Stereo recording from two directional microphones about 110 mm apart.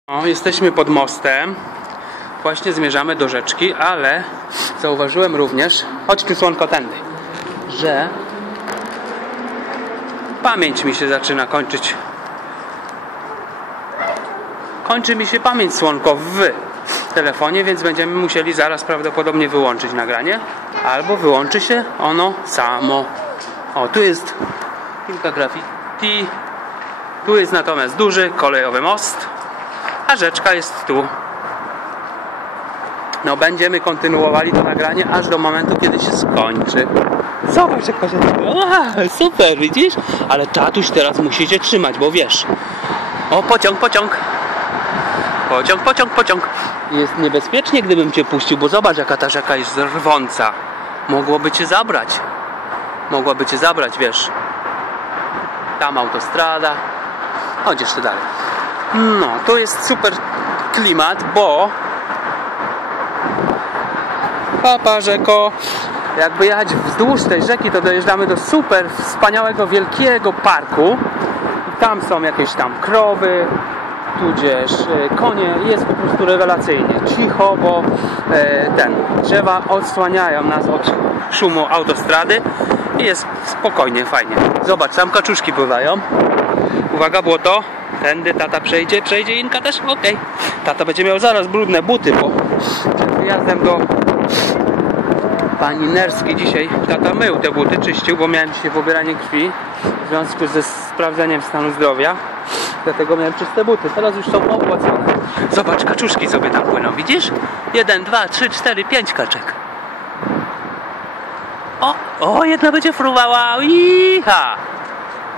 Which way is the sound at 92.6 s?
40° right (ahead or behind).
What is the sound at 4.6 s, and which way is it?
Speech, 30° right (ahead or behind).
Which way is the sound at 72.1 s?
30° right (ahead or behind).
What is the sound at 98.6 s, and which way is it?
Speech, 40° right (ahead or behind).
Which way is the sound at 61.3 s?
15° right (ahead or behind).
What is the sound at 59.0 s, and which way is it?
Speech, 30° right (ahead or behind).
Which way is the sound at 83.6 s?
15° right (ahead or behind).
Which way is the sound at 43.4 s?
25° right (ahead or behind).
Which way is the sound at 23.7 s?
25° right (ahead or behind).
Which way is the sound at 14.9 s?
20° right (ahead or behind).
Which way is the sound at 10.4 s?
15° right (ahead or behind).